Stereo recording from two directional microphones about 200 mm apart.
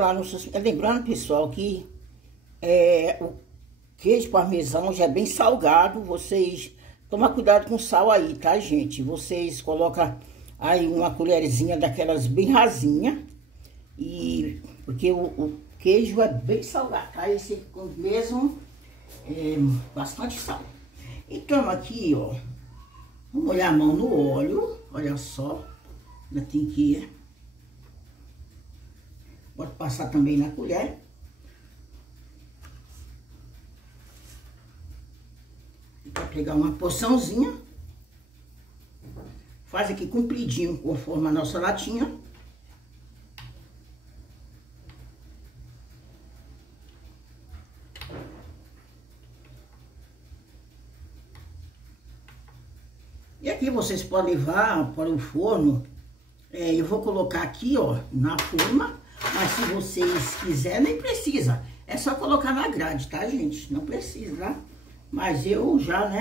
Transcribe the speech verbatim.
Lembrando, pessoal, que é, o queijo parmesão já é bem salgado. Vocês tomam cuidado com o sal aí, tá, gente? Vocês colocam aí uma colherzinha daquelas bem rasinha. E porque o, o queijo é bem salgado, tá? Esse com mesmo é, bastante sal. Então aqui, ó, vamos molhar a mão no óleo. Olha só, ainda tem que pode passar também na colher. Para pegar uma porçãozinha. Faz aqui compridinho, conforme a nossa latinha. E aqui vocês podem levar para o forno. É, eu vou colocar aqui, ó, na forma. Mas se vocês quiserem, nem precisa. É só colocar na grade, tá, gente? Não precisa, tá? Mas eu já, né?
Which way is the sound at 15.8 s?
45° right (ahead or behind).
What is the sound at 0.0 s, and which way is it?
Speech, 35° right (ahead or behind).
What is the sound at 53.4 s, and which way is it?
A woman's voice, centre (ahead or behind).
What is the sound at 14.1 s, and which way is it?
Speech, 35° right (ahead or behind).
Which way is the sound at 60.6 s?
Centre (ahead or behind).